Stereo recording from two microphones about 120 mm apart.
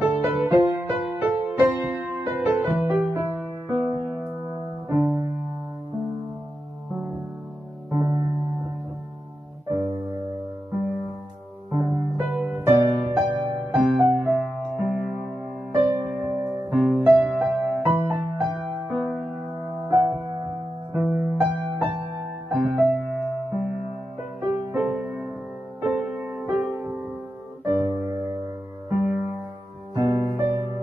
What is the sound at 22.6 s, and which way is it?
Music, centre (ahead or behind).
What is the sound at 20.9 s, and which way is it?
Music, 10° right (ahead or behind).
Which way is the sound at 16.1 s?
10° right (ahead or behind).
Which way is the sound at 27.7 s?
30° right (ahead or behind).